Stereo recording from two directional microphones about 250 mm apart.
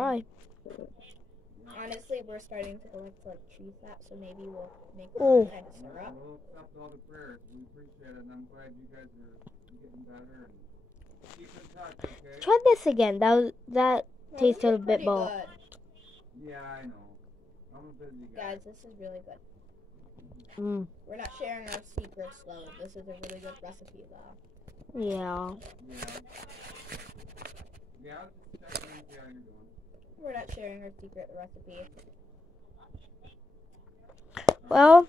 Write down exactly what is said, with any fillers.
Bye. Honestly, we're starting to collect like tree sap, so maybe we'll make oh. kind of syrup. We'll accept all the prayers. We appreciate it, and I'm glad you guys are getting better. And keep in touch, okay? Try this again. That was, that well, tasted a bit bold. Yeah, I know. I'm a busy guy. Guys, this is really good. Mm. We're not sharing our secrets, though. This is a really good recipe, though. Yeah. Yeah. Yeah, I'll just check in and see how you're doing. We're not sharing our secret recipe. Well,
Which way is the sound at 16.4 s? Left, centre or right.
Right.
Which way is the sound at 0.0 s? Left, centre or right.
Centre.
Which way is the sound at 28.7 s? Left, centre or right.
Right.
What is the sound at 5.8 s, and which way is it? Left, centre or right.
Speech, right.